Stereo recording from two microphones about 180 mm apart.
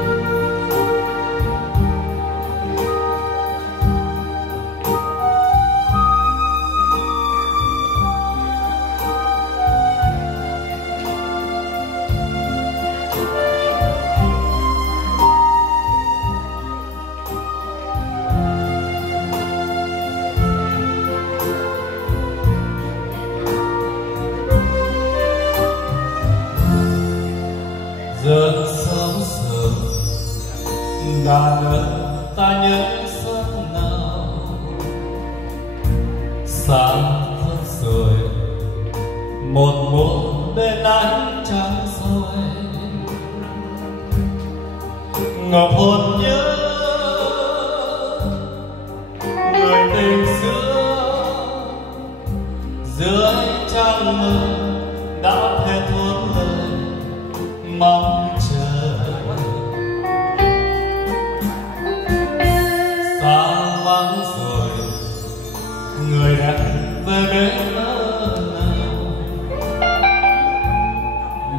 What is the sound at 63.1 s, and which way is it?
Music, 40° left (ahead or behind).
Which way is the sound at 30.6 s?
35° left (ahead or behind).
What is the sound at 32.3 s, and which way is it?
Mantra, 40° left (ahead or behind).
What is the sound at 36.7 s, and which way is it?
Music, 40° left (ahead or behind).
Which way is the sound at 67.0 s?
40° left (ahead or behind).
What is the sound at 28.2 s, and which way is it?
Mantra, 35° left (ahead or behind).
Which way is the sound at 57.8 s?
35° left (ahead or behind).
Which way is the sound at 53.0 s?
40° left (ahead or behind).